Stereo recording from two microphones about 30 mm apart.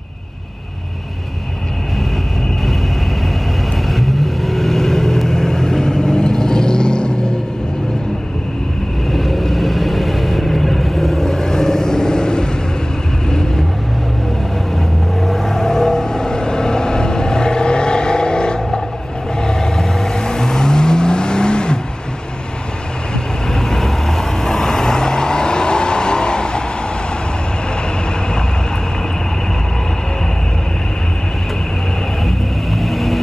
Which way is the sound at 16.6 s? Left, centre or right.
Left.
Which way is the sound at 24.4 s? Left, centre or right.
Centre.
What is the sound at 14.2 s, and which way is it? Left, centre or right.
Vehicle, centre.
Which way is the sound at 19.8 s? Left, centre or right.
Left.